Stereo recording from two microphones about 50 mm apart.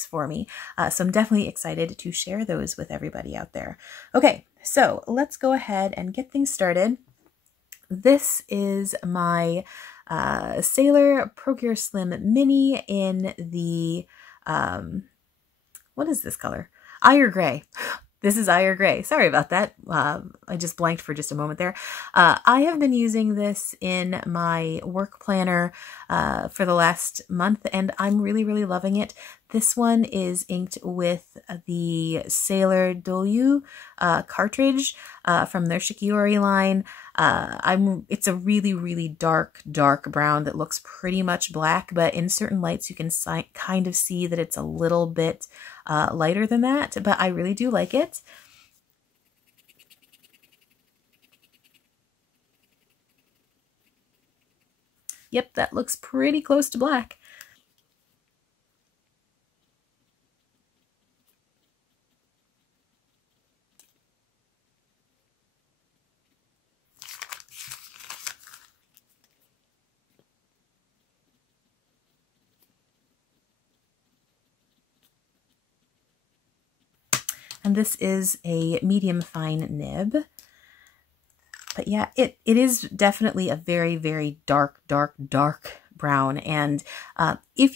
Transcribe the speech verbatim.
for me. Uh, so I'm definitely excited to share those with everybody out there. Okay, so let's go ahead and get things started. This is my uh, Sailor Procure Slim Mini in the, um, what is this color? Iron Gray. This is Iron Gray. Sorry about that. Uh, I just blanked for just a moment there. Uh, I have been using this in my work planner uh, for the last month, and I'm really, really loving it. This one is inked with the Sailor Dolyu uh, cartridge uh, from their Shikiori line. Uh, I'm. It's a really, really dark, dark brown that looks pretty much black, but in certain lights you can si kind of see that it's a little bit uh, lighter than that, but I really do like it. Yep, that looks pretty close to black. And this is a medium fine nib. But yeah, it, it is definitely a very, very dark, dark, dark brown. And uh, if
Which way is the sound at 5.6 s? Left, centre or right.
Right.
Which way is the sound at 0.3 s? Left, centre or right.
Right.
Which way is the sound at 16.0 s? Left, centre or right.
Right.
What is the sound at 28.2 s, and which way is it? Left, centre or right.
A woman's voice, right.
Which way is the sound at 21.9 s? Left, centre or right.
Right.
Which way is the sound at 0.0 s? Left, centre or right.
Right.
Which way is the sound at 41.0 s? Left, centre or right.
Right.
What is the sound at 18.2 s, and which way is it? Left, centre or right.
A woman's voice, right.